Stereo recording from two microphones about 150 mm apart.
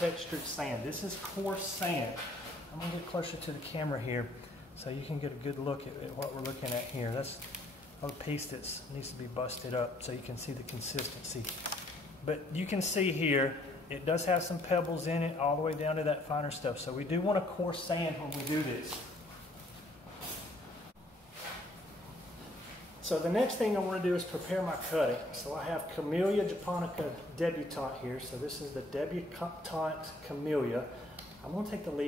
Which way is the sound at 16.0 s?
40° left (ahead or behind).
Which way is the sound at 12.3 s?
50° left (ahead or behind).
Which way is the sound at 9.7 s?
35° left (ahead or behind).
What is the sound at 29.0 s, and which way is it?
Speech, centre (ahead or behind).